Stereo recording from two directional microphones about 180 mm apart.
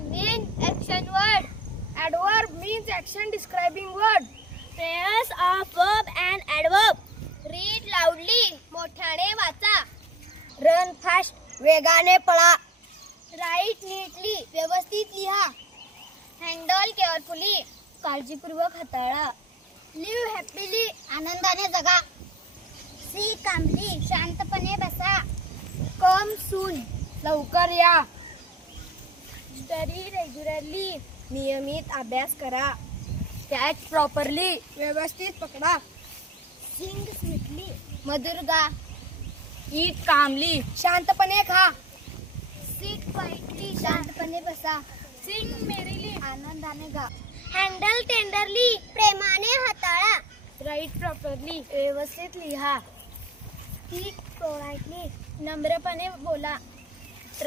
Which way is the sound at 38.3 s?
15° right (ahead or behind).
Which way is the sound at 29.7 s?
10° left (ahead or behind).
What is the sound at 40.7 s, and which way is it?
A child's voice, 15° right (ahead or behind).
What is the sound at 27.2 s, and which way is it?
Speech, 15° right (ahead or behind).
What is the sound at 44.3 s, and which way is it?
A child's voice, 15° right (ahead or behind).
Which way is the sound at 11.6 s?
15° right (ahead or behind).